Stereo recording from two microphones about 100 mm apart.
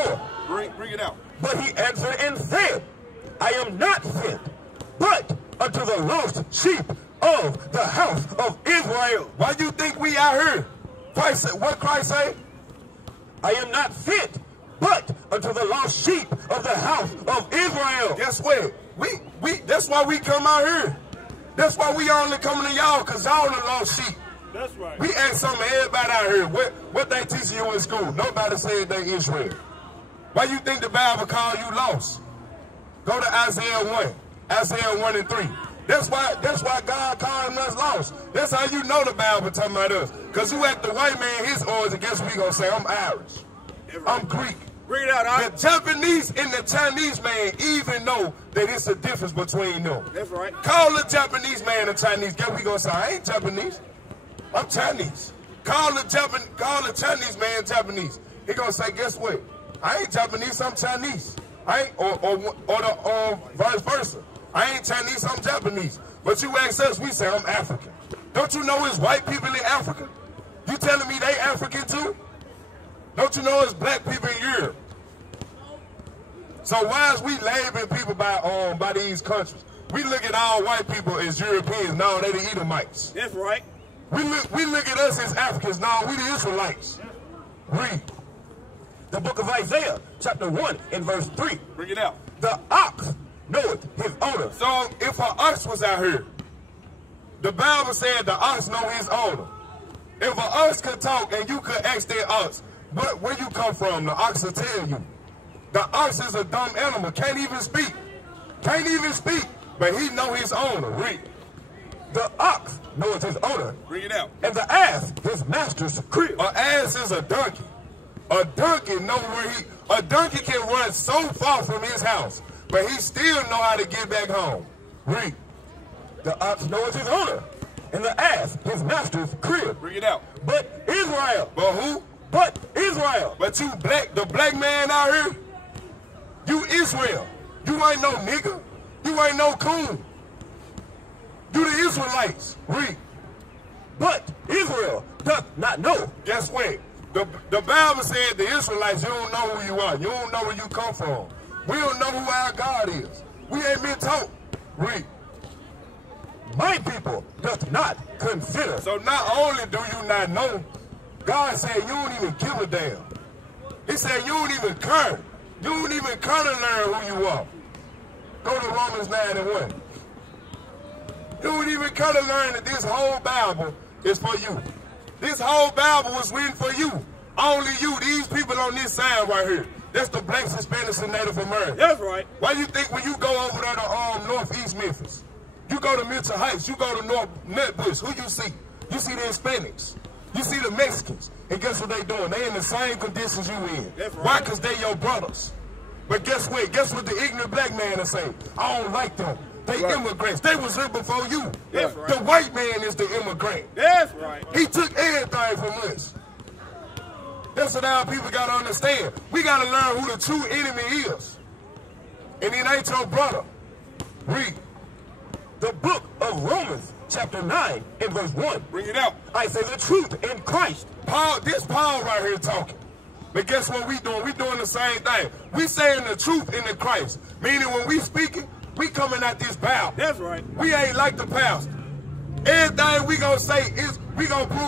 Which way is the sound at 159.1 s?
20° right (ahead or behind).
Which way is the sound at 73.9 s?
20° right (ahead or behind).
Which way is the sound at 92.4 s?
20° right (ahead or behind).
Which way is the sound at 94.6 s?
20° right (ahead or behind).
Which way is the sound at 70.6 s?
20° right (ahead or behind).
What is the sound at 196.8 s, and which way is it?
Speech, 20° right (ahead or behind).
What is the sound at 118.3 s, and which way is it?
A man's voice, 20° right (ahead or behind).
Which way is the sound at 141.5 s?
20° right (ahead or behind).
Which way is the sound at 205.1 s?
20° right (ahead or behind).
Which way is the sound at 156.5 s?
15° right (ahead or behind).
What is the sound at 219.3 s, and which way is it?
A man's voice, 20° right (ahead or behind).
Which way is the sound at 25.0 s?
20° right (ahead or behind).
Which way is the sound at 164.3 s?
20° right (ahead or behind).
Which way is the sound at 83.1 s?
Centre (ahead or behind).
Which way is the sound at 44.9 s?
5° right (ahead or behind).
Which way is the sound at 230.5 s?
20° right (ahead or behind).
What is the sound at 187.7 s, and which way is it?
Speech, 20° right (ahead or behind).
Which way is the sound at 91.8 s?
Centre (ahead or behind).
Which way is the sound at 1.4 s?
20° right (ahead or behind).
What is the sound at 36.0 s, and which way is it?
Music, 20° right (ahead or behind).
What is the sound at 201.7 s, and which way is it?
A man's voice, centre (ahead or behind).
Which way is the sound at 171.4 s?
20° right (ahead or behind).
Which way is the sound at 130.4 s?
20° right (ahead or behind).